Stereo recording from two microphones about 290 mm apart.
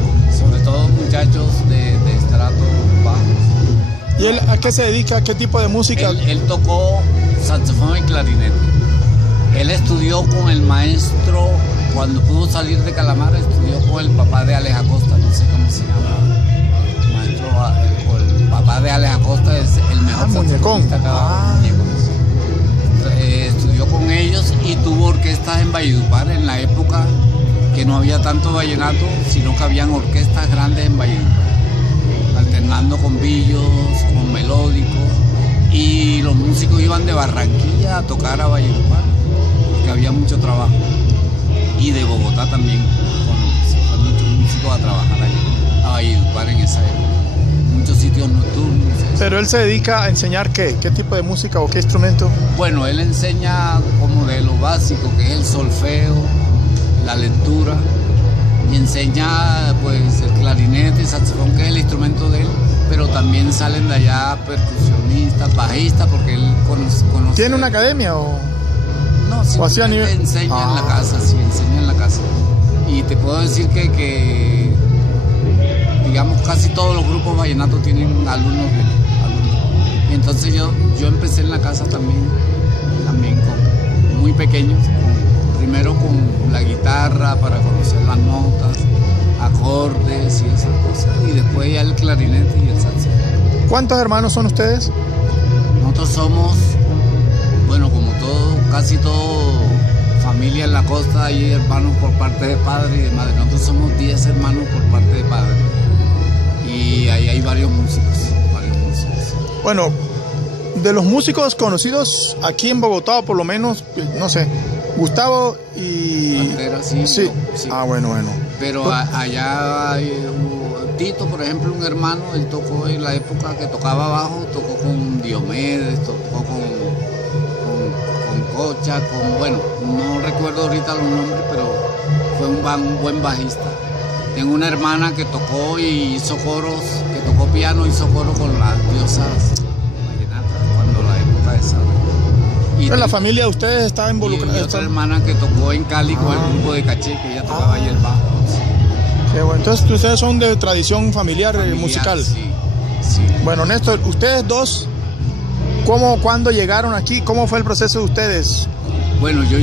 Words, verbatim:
sobre todo muchachos de, de estratos bajos. ¿Y él a qué se dedica? ¿Qué tipo de música? Él, él tocó saxofón y clarinete. Él estudió con el maestro, cuando pudo salir de Calamar, estudió con el papá de Alex Acosta, no sé cómo se llama. El maestro, el, el papá de Alex Acosta es el mejor ah, saxofonista acá. Ah. Eh, estudió con ellos y tuvo orquestas en Valledupar en la época que no había tanto vallenato, sino que habían orquestas grandes en Valledupar, alternando con billos, con melódicos, y los músicos iban de Barranquilla a tocar a Valledupar, porque había mucho trabajo, y de Bogotá también, se fueron muchos músicos a trabajar allá, a Valledupar en esa época, muchos sitios nocturnos. ¿Pero él se dedica a enseñar qué? ¿Qué tipo de música o qué instrumento? Bueno, él enseña como de lo básico, que es el solfeo, la lectura, y enseña pues el clarinete, el saxofón, que es el instrumento de él, pero también salen de allá percusionistas, bajistas, porque él conoce... conoce ¿Tiene una academia o...? No, simplemente nivel... enseña ah. en la casa, sí, enseña en la casa. Y te puedo decir que, que digamos, casi todos los grupos vallenatos tienen alumnos de él. Y entonces yo, yo empecé en la casa también, también con, muy pequeños, con, primero con la guitarra para conocer las notas, acordes y esas cosas, y después ya el clarinete y el saxofón. ¿Cuántos hermanos son ustedes? Nosotros somos, bueno, como todo, casi todo familia en la costa, hay hermanos por parte de padre y de madre. Nosotros somos diez hermanos por parte de padre, y ahí hay varios músicos. Bueno, de los músicos conocidos aquí en Bogotá, o por lo menos, no sé, Gustavo y... Pantera, sí, sí. No, sí. Ah, bueno, bueno. Pero a, allá hay, uh, Tito, por ejemplo, un hermano, él tocó en la época que tocaba bajo, tocó con Diomedes, tocó con, con, con Cocha, con, bueno, no recuerdo ahorita los nombres, pero fue un, un buen bajista. Tengo una hermana que tocó y hizo coros, que tocó piano, hizo coro con las diosas vallenatas, cuando la época esa. Y ¿Pero la familia de ustedes estaba involucrada? Y otra hermana que tocó en Cali con ah. el grupo de Caché, que ella tocaba ah. ahí el bajo. Sí. Qué bueno. Entonces ustedes son de tradición familiar, familiar musical. Sí, sí. Bueno, Néstor, ustedes dos, ¿cómo, cuándo llegaron aquí? ¿Cómo fue el proceso de ustedes? Bueno, yo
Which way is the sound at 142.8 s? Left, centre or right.
Centre.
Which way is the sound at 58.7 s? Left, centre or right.
Centre.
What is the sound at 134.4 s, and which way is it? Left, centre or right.
Speech, centre.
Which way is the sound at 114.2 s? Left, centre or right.
Centre.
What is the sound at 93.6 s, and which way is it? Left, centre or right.
Speech, centre.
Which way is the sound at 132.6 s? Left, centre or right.
Centre.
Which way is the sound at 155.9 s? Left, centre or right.
Centre.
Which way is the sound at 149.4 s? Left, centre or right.
Centre.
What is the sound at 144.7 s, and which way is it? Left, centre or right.
Speech, centre.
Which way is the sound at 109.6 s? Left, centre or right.
Centre.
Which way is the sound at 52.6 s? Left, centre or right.
Centre.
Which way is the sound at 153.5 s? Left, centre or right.
Centre.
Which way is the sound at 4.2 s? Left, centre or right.
Right.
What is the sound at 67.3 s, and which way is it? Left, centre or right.
Speech, centre.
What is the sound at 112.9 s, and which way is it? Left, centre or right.
Speech, centre.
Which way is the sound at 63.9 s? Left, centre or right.
Centre.